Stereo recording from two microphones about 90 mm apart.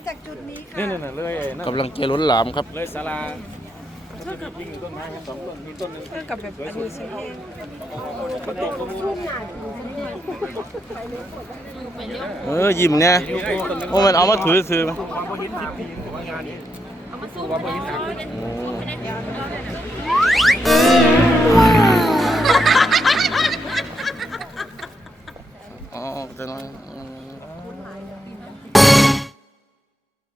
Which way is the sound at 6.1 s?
5° left (ahead or behind).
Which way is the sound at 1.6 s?
85° left.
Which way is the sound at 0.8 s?
25° left (ahead or behind).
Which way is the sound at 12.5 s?
30° left (ahead or behind).